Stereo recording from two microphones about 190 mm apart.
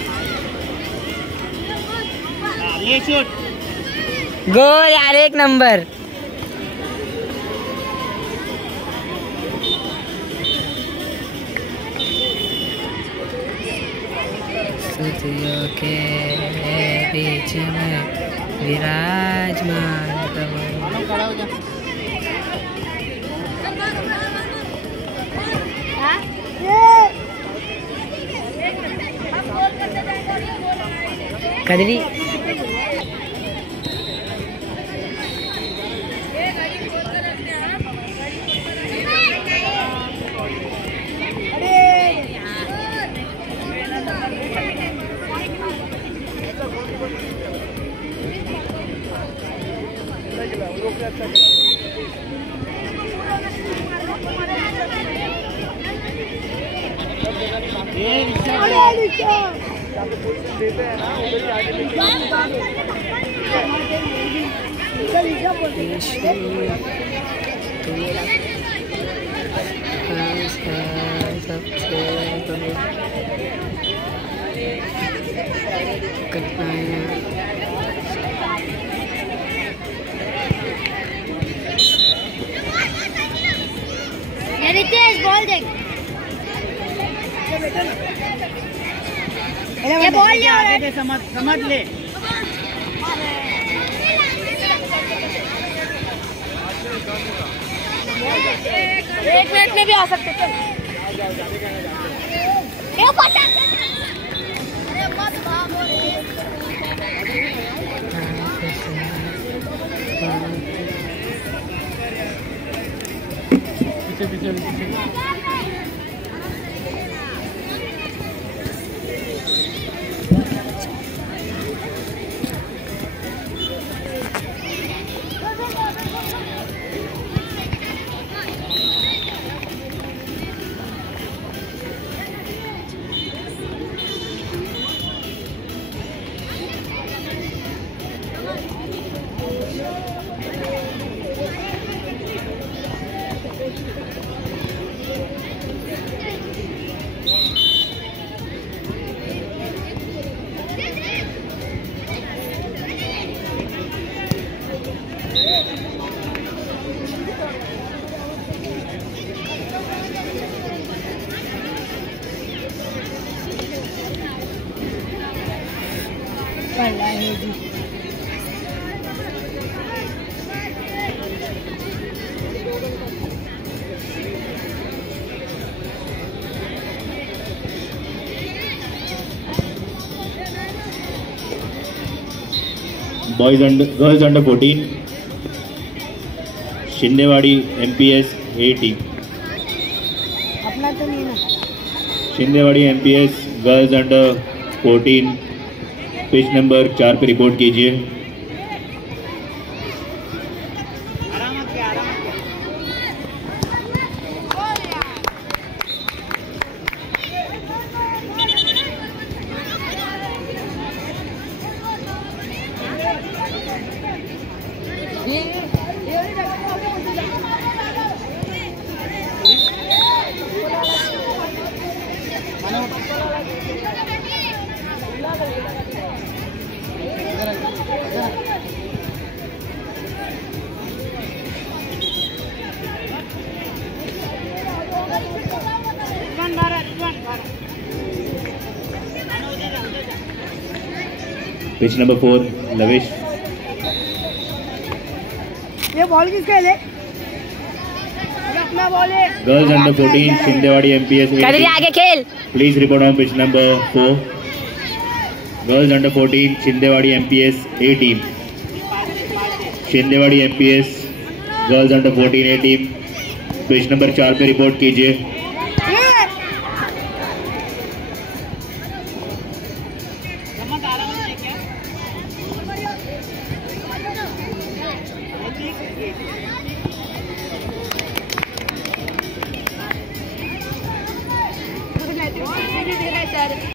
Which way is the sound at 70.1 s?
55° left (ahead or behind).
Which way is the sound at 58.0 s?
25° right (ahead or behind).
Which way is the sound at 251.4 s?
5° right (ahead or behind).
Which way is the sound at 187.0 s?
35° right (ahead or behind).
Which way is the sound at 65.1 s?
40° right (ahead or behind).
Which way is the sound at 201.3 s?
45° right (ahead or behind).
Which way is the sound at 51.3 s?
70° left (ahead or behind).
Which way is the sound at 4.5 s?
40° left (ahead or behind).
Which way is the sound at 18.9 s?
Centre (ahead or behind).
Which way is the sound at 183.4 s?
35° right (ahead or behind).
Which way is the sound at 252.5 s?
50° right (ahead or behind).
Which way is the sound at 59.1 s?
45° right (ahead or behind).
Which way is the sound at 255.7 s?
55° right (ahead or behind).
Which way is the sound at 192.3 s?
35° right (ahead or behind).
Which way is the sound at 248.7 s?
50° left (ahead or behind).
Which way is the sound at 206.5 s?
40° left (ahead or behind).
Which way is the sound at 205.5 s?
25° left (ahead or behind).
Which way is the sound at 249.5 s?
55° right (ahead or behind).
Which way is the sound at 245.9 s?
55° left (ahead or behind).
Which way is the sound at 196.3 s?
35° right (ahead or behind).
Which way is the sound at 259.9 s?
50° right (ahead or behind).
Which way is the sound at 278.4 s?
35° left (ahead or behind).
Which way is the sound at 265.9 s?
55° left (ahead or behind).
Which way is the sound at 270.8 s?
35° right (ahead or behind).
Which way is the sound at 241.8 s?
55° right (ahead or behind).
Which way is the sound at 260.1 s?
55° right (ahead or behind).